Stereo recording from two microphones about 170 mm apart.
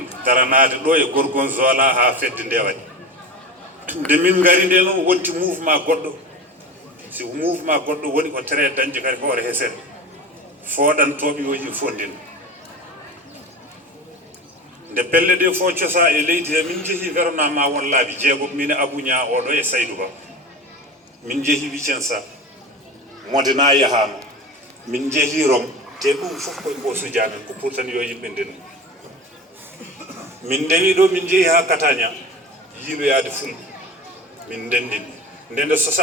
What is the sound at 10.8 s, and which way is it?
A man's voice, 55° right (ahead or behind).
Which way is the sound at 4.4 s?
55° right (ahead or behind).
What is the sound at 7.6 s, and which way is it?
A man's voice, 55° right (ahead or behind).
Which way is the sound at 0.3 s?
55° right (ahead or behind).